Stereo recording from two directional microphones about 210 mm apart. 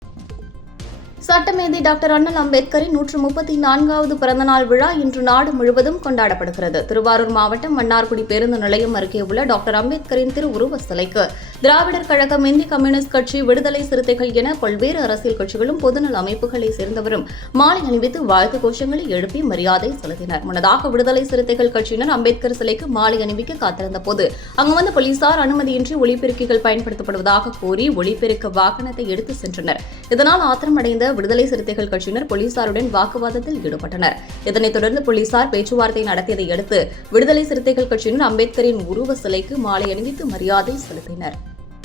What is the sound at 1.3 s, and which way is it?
A woman's voice, 20° left (ahead or behind).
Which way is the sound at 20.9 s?
20° left (ahead or behind).